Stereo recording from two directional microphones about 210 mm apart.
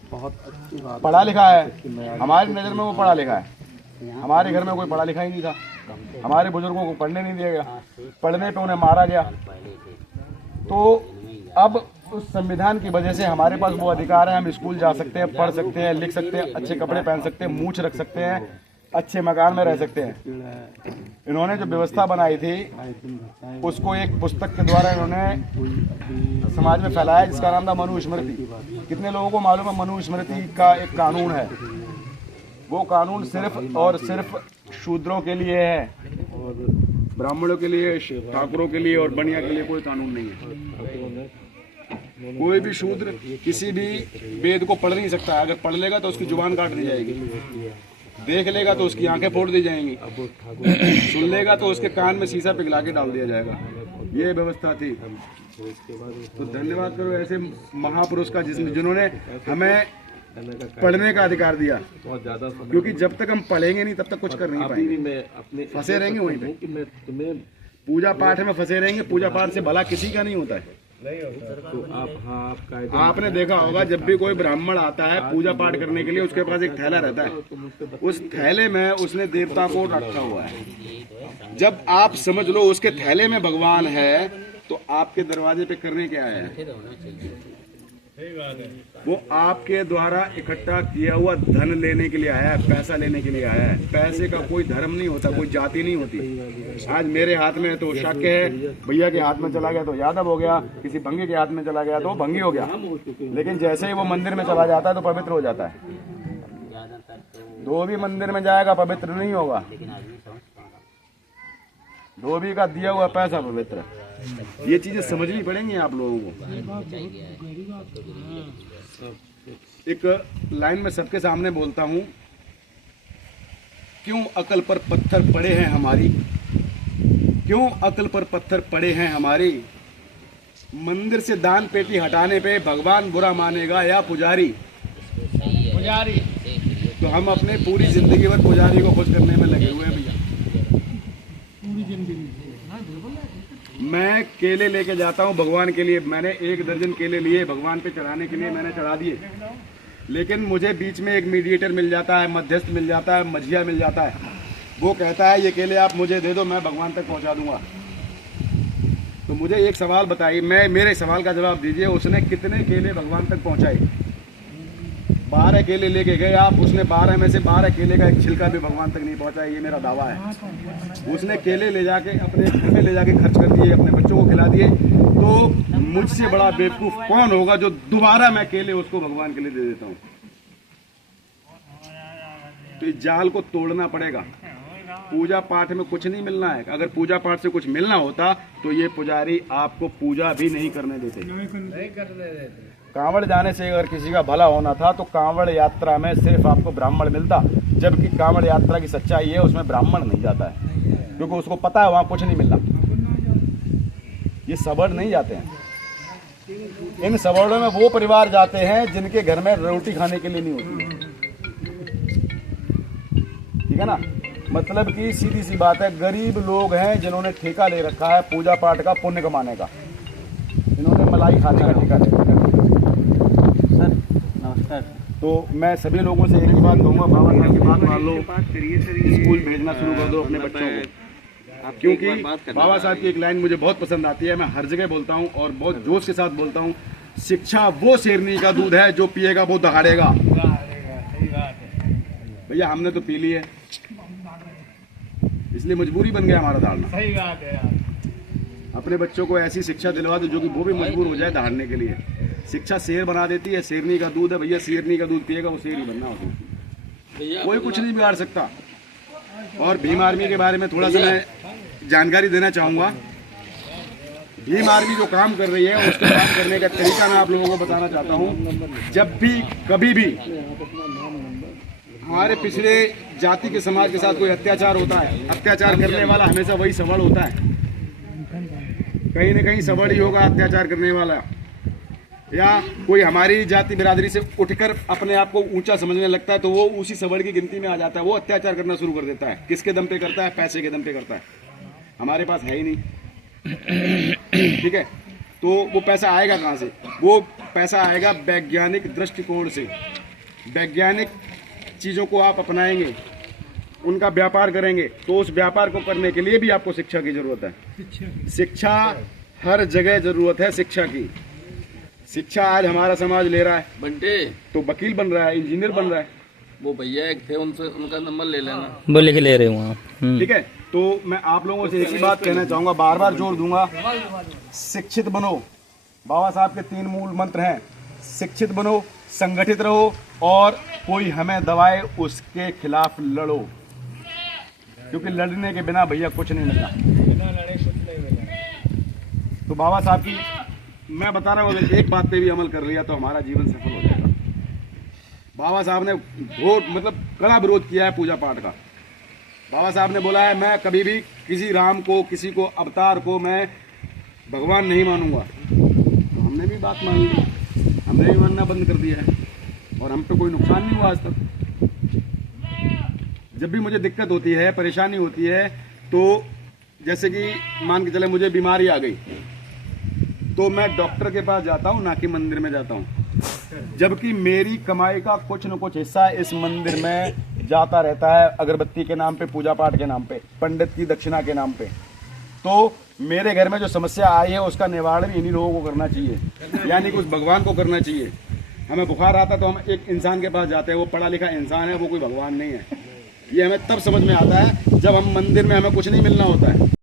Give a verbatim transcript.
बहुत अच्छी बात, पढ़ा लिखा है, हमारी नज़र में वो पढ़ा लिखा है। हमारे घर में कोई पढ़ा लिखा ही नहीं था, हमारे बुजुर्गों को पढ़ने नहीं दिया गया, पढ़ने पे उन्हें मारा गया। तो अब उस संविधान की वजह से हमारे पास वो अधिकार है, हम स्कूल जा सकते हैं, पढ़ सकते हैं, लिख सकते हैं, अच्छे कपड़े पहन सकते हैं, मूछ रख सकते हैं, अच्छे मकान में रह सकते हैं। इन्होंने जो व्यवस्था बनाई थी उसको एक पुस्तक के द्वारा इन्होंने समाज में फैलाया, जिसका नाम था मनुस्मृति। कितने लोगों को मालूम है मनुस्मृति का एक कानून है? वो कानून सिर्फ और सिर्फ शूद्रों के लिए है, ब्राह्मणों के लिए, ठाकुरों के लिए और बनिया के लिए कोई कानून नहीं है। कोई भी शूद्र किसी भी वेद को पढ़ नहीं सकता। अगर पढ़ लेगा तो उसकी जुबान काट दी जाएगी, देख लेगा तो उसकी आंखें फोड़ दी जाएंगी, सुन लेगा तो उसके कान में शीशा पिघला के डाल दिया जाएगा। ये व्यवस्था थी। तो धन्यवाद करो ऐसे महापुरुष का जिसने जिन्होंने हमें पढ़ने का अधिकार दिया, बहुत ज्यादा, क्योंकि जब तक हम पढ़ेंगे नहीं तब तक कुछ कर नहीं पाएंगे, फंसे रहेंगे वहीं पे। पूजा पाठ में फंसे रहेंगे, पूजा पाठ से भला किसी का नहीं होता है। तो आप, हाँ, आप आपने देखा होगा जब भी कोई ब्राह्मण आता है पूजा पाठ करने के लिए, उसके पास एक थैला रहता है, उस थैले में उसने देवता को रखा हुआ है। जब आप समझ लो उसके थैले में भगवान है तो आपके दरवाजे पे करने क्या आया है? वो आपके द्वारा इकट्ठा किया हुआ धन लेने के लिए आया है, पैसा लेने के लिए आया है। पैसे का कोई धर्म नहीं होता, कोई जाति नहीं होती। आज मेरे हाथ में है तो शाक्य है, भैया के हाथ में चला गया तो यादव हो गया, किसी भंगी के हाथ में चला गया तो भंगी हो गया। लेकिन जैसे ही वो मंदिर में चला जाता है तो पवित्र हो जाता है। धोबी मंदिर में जाएगा पवित्र नहीं होगा, धोबी का दिया हुआ पैसा पवित्र। ये चीजें समझनी पड़ेंगी आप लोगों को। एक लाइन में सबके सामने बोलता हूं, क्यों अकल पर पत्थर पड़े हैं हमारी, क्यों अकल पर पत्थर पड़े हैं हमारी, मंदिर से दान पेटी हटाने पे भगवान बुरा मानेगा या पुजारी? पुजारी। तो हम अपने पूरी जिंदगी भर पुजारी को खुश करने में लगे हुए हैं भैया। पूरी जिंदगी मैं केले लेके जाता हूँ भगवान के लिए, मैंने एक दर्जन केले लिए भगवान पे चढ़ाने के लिए, मैंने चढ़ा दिए। लेकिन मुझे बीच में एक मीडिएटर मिल जाता है, मध्यस्थ मिल जाता है, मझिया मिल जाता है। वो कहता है ये केले आप मुझे दे दो, मैं भगवान तक पहुँचा दूंगा। तो मुझे एक सवाल बताइए, मैं मेरे सवाल का जवाब दीजिए, उसने कितने केले भगवान तक पहुँचाए? बारह केले लेके गए आप, उसने बारह में से बारह केले का एक छिलका भी भगवान तक नहीं पहुंचा। ये मेरा दावा है। उसने केले ले जाके अपने घर में ले जाके खर्च कर दिए, अपने बच्चों को खिला दिए। तो मुझसे बड़ा बेवकूफ कौन होगा जो दोबारा मैं केले उसको भगवान के लिए दे देता हूँ? तो इस जाल को तोड़ना पड़ेगा। पूजा पाठ में कुछ नहीं मिलना है। अगर पूजा पाठ से कुछ मिलना होता तो ये पुजारी आपको पूजा भी नहीं करने देते, नहीं करने देते। कांवड़ जाने से अगर किसी का भला होना था तो कांवड़ यात्रा में सिर्फ आपको ब्राह्मण मिलता, जबकि कांवड़ यात्रा की सच्चाई है उसमें ब्राह्मण नहीं जाता है, क्योंकि उसको पता है वहाँ कुछ नहीं मिलना। ये सबर नहीं जाते हैं। इन सवर्णों में वो परिवार जाते हैं जिनके घर में रोटी खाने के लिए नहीं होती है, ठीक है ना। मतलब कि सीधी सी बात है, गरीब लोग हैं जिन्होंने ठेका ले रखा है पूजा पाठ का, पुण्य कमाने का, इन्होंने मलाई खाने का ठेका ले रखा है। सर नमस्कार। तो मैं सभी लोगों से एक ही बात कहूँगा, बाबा साहब की बात मान लो, स्कूल भेजना शुरू कर दो अपने बच्चों को, क्योंकि बाबा साहब की एक लाइन मुझे बहुत पसंद आती है, मैं हर जगह बोलता हूँ और बहुत जोश के साथ बोलता हूँ, शिक्षा वो शेरनी का दूध है जो पिएगा वो दहाड़ेगा। भैया हमने तो पी ली है, इसलिए मजबूरी बन गया हमारा दहाड़ना। सही बात है यार। अपने बच्चों को ऐसी शिक्षा दिलवा दो जो कि वो भी मजबूर हो जाए दहाड़ने के लिए। शिक्षा शेर बना देती है, शेरनी का दूध है भैया, शेरनी का दूध पिएगा वो शेर ही बनना होता, कोई कुछ नहीं बिगाड़ सकता। और भीम आर्मी के बारे में थोड़ा सा मैं जानकारी देना चाहूँगा। भीम आर्मी जो काम कर रही है उसको काम करने का तरीका मैं आप लोगों को बताना चाहता हूँ। जब भी कभी भी हमारे पिछले जाति के समाज के साथ कोई अत्याचार होता है, अत्याचार करने वाला हमेशा वही सवर्ण होता है, कहीं न कहीं सवर्ण ही होगा अत्याचार करने वाला, या कोई हमारी जाति बिरादरी से उठकर अपने आप को ऊंचा समझने लगता है तो वो उसी सवर्ण की गिनती में आ जाता है, वो अत्याचार करना शुरू कर देता है। किसके दम पे करता है? पैसे के दम पे करता है। हमारे पास है ही नहीं, ठीक है, तो वो पैसा आएगा कहाँ से? वो पैसा आएगा वैज्ञानिक दृष्टिकोण से। वैज्ञानिक चीज़ों को आप अपनाएंगे, उनका व्यापार करेंगे, तो उस व्यापार को करने के लिए भी आपको शिक्षा की जरूरत है। शिक्षा हर जगह जरूरत है शिक्षा की। शिक्षा आज हमारा समाज ले रहा है बंटे, तो वकील बन रहा है, इंजीनियर बन रहा है। वो भैया एक थे, उनसे उनका नंबर ले लेना, वो लेके ले रहे हूँ, ठीक है। तो मैं आप लोगों से एक ही बात कहना चाहूँगा, बार बार जोर दूंगा, शिक्षित बनो। बाबा साहब के तीन मूल मंत्र हैं, शिक्षित बनो, संगठित रहो और कोई हमें दबाए उसके खिलाफ लड़ो, क्योंकि लड़ने के बिना भैया कुछ नहीं मिलता। तो बाबा साहब की मैं बता रहा हूँ, अगर एक बात पे भी अमल कर लिया तो हमारा जीवन सफल हो जाएगा। बाबा साहब ने घोर मतलब कड़ा विरोध किया है पूजा पाठ का। बाबा साहब ने बोला है मैं कभी भी किसी राम को, किसी को, अवतार को मैं भगवान नहीं मानूंगा। तो हमने भी बात मान ली, हमने भी मानना बंद कर दिया है और हम पे कोई नुकसान नहीं हुआ आज तक। जब भी मुझे दिक्कत होती है, परेशानी होती है, तो जैसे कि मान के चले मुझे बीमारी आ गई तो मैं डॉक्टर के पास जाता हूँ, ना कि मंदिर में जाता हूँ, जबकि मेरी कमाई का कुछ न कुछ हिस्सा इस मंदिर में जाता रहता है, अगरबत्ती के नाम पे, पूजा पाठ के नाम पे, पंडित की दक्षिणा के नाम पे। तो मेरे घर में जो समस्या आई है उसका निवारण इन्हीं लोगों को करना चाहिए, यानी कि उस भगवान को करना चाहिए। हमें बुखार आता तो हम एक इंसान के पास जाते हैं, वो पढ़ा लिखा इंसान है, वो कोई भगवान नहीं है। ये हमें तब समझ में आता है जब हम मंदिर में हमें कुछ नहीं मिलना होता है।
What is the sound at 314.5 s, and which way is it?
A man's voice, 50° left (ahead or behind).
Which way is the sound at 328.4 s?
5° right (ahead or behind).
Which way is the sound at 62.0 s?
55° left (ahead or behind).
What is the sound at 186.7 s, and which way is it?
A man's voice, 50° left (ahead or behind).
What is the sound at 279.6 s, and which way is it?
Speech, 65° left (ahead or behind).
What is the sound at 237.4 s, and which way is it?
A man's voice, 60° left (ahead or behind).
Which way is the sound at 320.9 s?
40° left (ahead or behind).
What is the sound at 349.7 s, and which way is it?
A man's voice, 55° left (ahead or behind).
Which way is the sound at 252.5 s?
60° left (ahead or behind).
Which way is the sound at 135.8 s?
10° right (ahead or behind).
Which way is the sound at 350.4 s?
50° left (ahead or behind).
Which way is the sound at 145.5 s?
50° left (ahead or behind).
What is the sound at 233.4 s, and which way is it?
Speech, 50° left (ahead or behind).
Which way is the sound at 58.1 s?
65° left (ahead or behind).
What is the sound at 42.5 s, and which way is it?
Speech, 55° left (ahead or behind).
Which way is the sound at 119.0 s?
45° left (ahead or behind).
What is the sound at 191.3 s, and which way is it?
Speech, 45° right (ahead or behind).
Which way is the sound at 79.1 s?
40° left (ahead or behind).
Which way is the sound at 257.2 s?
50° left (ahead or behind).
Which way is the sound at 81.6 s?
50° left (ahead or behind).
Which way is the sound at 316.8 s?
60° left (ahead or behind).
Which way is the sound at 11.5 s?
10° right (ahead or behind).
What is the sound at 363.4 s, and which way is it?
A man's voice, 60° left (ahead or behind).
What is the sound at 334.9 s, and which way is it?
Speech, 5° right (ahead or behind).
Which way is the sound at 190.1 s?
40° left (ahead or behind).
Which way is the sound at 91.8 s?
60° left (ahead or behind).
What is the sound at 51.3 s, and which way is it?
A man's voice, 50° left (ahead or behind).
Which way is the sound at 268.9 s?
60° left (ahead or behind).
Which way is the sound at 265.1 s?
60° left (ahead or behind).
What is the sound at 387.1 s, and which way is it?
Speech, 55° left (ahead or behind).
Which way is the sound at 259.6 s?
55° left (ahead or behind).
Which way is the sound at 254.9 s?
55° left (ahead or behind).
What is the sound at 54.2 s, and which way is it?
Speech, 60° left (ahead or behind).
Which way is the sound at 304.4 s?
70° left (ahead or behind).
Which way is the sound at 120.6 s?
55° left (ahead or behind).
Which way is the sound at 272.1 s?
55° left (ahead or behind).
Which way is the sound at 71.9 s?
65° left (ahead or behind).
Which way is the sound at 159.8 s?
55° left (ahead or behind).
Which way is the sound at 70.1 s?
45° left (ahead or behind).